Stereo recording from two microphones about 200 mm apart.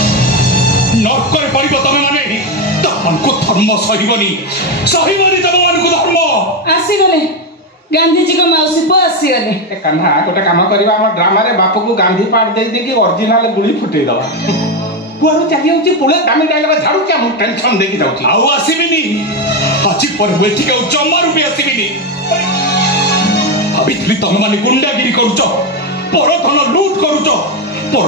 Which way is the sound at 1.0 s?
50° left (ahead or behind).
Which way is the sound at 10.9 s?
50° left (ahead or behind).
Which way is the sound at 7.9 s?
55° left (ahead or behind).